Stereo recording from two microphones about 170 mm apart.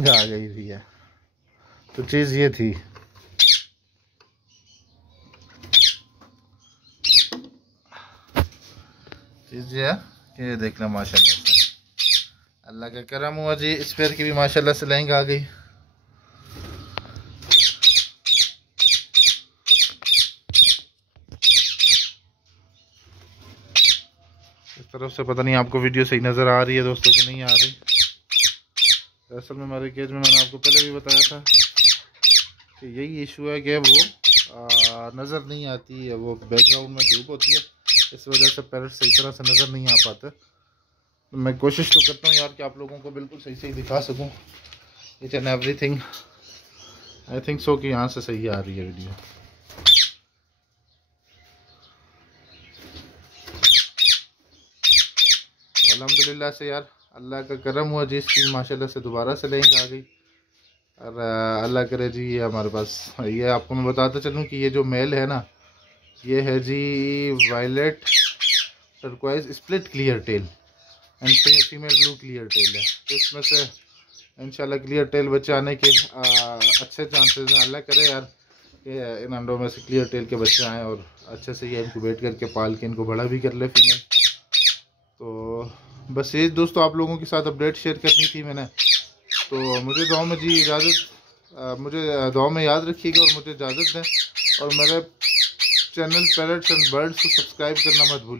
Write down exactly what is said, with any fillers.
आ गई हुई है। तो चीज़ ये थी, चीज़ ये है कि ये देख लें माशाल्लाह से अल्लाह का करम हुआ जी। इस पैर की भी माशाल्लाह से लहंगा आ गई। इस तरफ से पता नहीं आपको वीडियो सही नज़र आ रही है दोस्तों कि नहीं आ रही। असल में हमारे केज में मैंने आपको पहले भी बताया था कि यही इशू है कि वो नज़र नहीं आती है, वो बैकग्राउंड में धूप होती है, इस वजह से पैरेट सही तरह से नज़र नहीं आ पाता। तो मैं कोशिश तो करता हूँ यार कि आप लोगों को बिल्कुल सही सही दिखा सकूँ each and everything. I think so कि यहाँ से सही आ रही है वीडियो। अल्हम्दुलिल्लाह से यार अल्लाह का करम हुआ जी, इसकी माशाल्लाह से दोबारा से लहंगा आ गई। और अल्लाह करे जी ये हमारे पास, ये आपको मैं बताता चलूँ कि ये जो मेल है ना, ये है जी violet turquoise split clear tell and female blue clear tell है। तो इसमें से इंशाल्लाह क्लियर टेल बच्चे आने के आ, अच्छे चांसेस हैं। अल्लाह करे यार कि इन अंडों में से क्लियर टेल के बच्चे आएँ और अच्छे से ये इनक्यूबेट करके पाल के इनको बड़ा भी कर ले फीमेल। तो बस ये दोस्तों आप लोगों के साथ अपडेट शेयर करनी थी मैंने। तो मुझे दुआ में जी इजाज़त, मुझे दुआ में याद रखिएगा और मुझे इजाज़त दें। और मेरे चैनल पैरेट्स एंड बर्ड्स को सब्सक्राइब करना मत भूलिए।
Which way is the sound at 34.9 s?
5° right (ahead or behind).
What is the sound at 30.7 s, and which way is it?
Squawk, 5° left (ahead or behind).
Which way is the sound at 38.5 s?
15° right (ahead or behind).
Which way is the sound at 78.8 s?
10° left (ahead or behind).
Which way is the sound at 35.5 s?
35° right (ahead or behind).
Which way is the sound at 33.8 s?
20° left (ahead or behind).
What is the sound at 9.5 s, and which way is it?
Speech, centre (ahead or behind).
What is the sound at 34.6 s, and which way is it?
Speech, 5° left (ahead or behind).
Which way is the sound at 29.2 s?
5° right (ahead or behind).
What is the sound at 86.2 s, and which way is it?
Speech, 5° left (ahead or behind).